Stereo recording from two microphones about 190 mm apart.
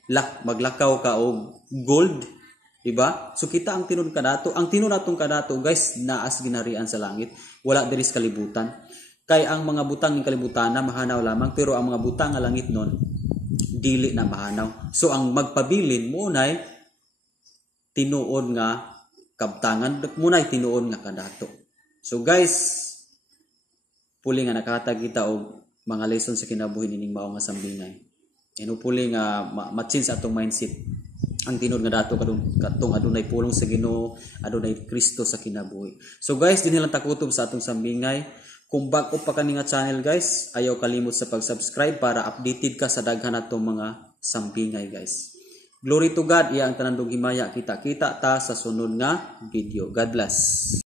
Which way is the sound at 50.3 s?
30° right (ahead or behind).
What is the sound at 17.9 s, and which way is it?
Speech, 10° left (ahead or behind).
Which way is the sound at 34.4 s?
15° left (ahead or behind).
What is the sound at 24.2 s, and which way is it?
Speech, 10° left (ahead or behind).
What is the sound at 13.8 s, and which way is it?
A man's voice, 15° left (ahead or behind).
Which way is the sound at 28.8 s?
15° left (ahead or behind).